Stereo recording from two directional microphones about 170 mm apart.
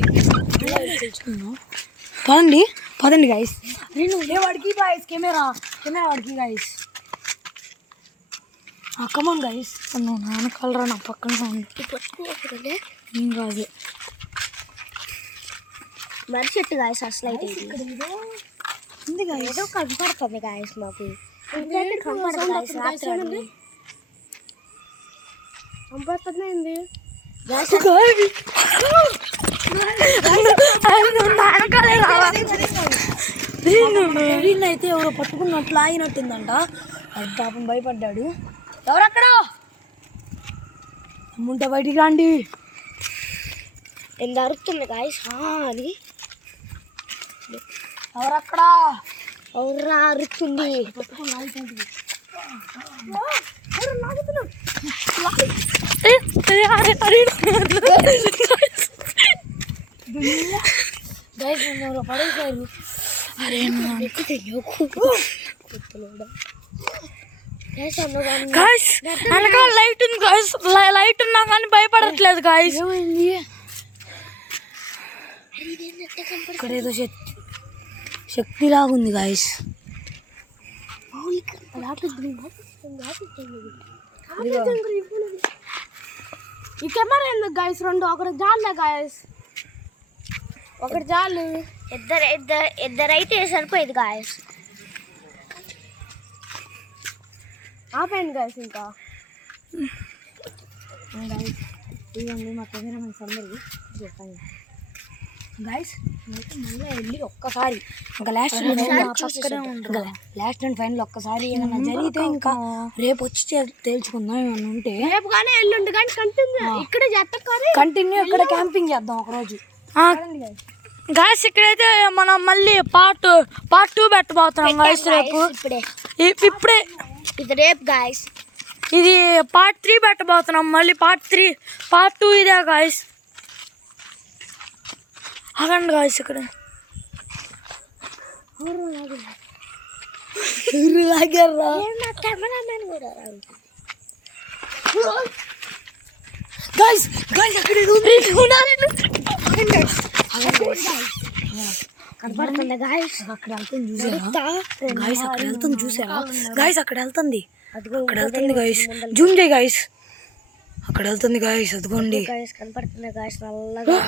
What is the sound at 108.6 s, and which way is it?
Speech, 20° left (ahead or behind).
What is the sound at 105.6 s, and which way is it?
Speech, 60° left (ahead or behind).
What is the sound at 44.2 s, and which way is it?
Speech, 45° left (ahead or behind).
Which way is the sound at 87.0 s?
5° left (ahead or behind).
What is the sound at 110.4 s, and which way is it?
Speech, 50° left (ahead or behind).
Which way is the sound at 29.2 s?
45° left (ahead or behind).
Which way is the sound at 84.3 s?
20° right (ahead or behind).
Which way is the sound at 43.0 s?
15° left (ahead or behind).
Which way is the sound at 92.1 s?
30° left (ahead or behind).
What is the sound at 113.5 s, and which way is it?
A woman's voice, 70° left (ahead or behind).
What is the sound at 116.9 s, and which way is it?
A woman's voice, 75° left (ahead or behind).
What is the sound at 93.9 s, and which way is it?
Speech, 25° left (ahead or behind).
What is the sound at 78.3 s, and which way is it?
Speech, 5° right (ahead or behind).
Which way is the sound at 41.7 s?
15° right (ahead or behind).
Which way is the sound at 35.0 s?
5° left (ahead or behind).